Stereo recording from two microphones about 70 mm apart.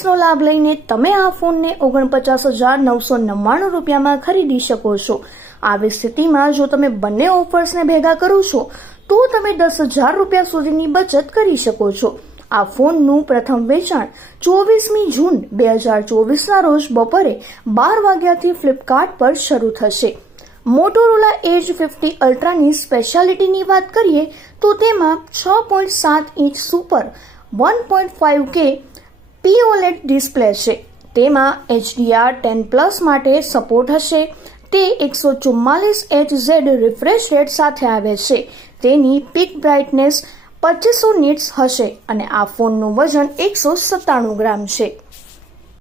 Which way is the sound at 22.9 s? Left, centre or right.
Right.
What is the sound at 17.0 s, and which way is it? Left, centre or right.
Speech, right.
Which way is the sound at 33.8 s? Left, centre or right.
Right.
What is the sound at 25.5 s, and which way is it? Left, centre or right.
A woman's voice, right.